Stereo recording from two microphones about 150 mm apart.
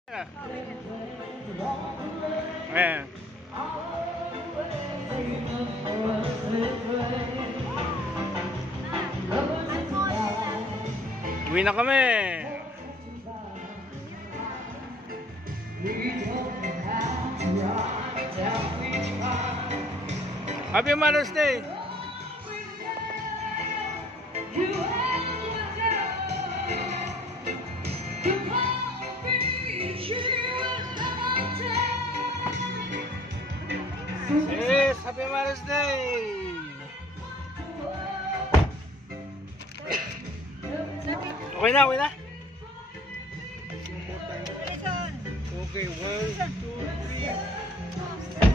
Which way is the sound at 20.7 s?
5° right (ahead or behind).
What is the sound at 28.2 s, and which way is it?
Music, 45° right (ahead or behind).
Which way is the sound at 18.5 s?
45° right (ahead or behind).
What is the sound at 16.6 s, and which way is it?
Music, 55° right (ahead or behind).